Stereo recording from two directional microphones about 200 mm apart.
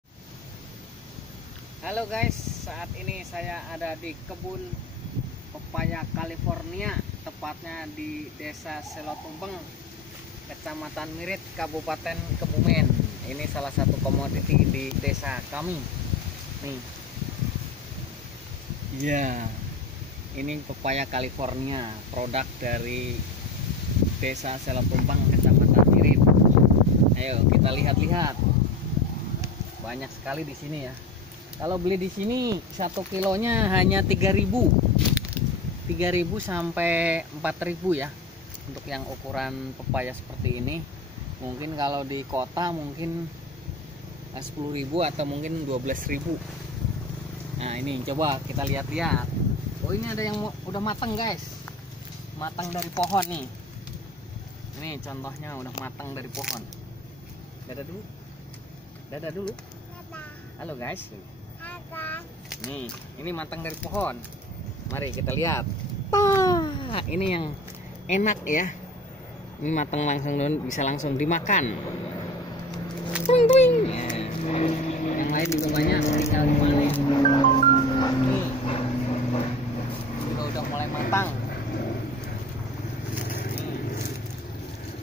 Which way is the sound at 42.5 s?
20° right (ahead or behind).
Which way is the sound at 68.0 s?
35° left (ahead or behind).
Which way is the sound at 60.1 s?
5° left (ahead or behind).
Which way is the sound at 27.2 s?
30° right (ahead or behind).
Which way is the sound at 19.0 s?
40° right (ahead or behind).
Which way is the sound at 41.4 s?
20° right (ahead or behind).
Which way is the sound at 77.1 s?
20° left (ahead or behind).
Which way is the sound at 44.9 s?
30° right (ahead or behind).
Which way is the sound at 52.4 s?
15° left (ahead or behind).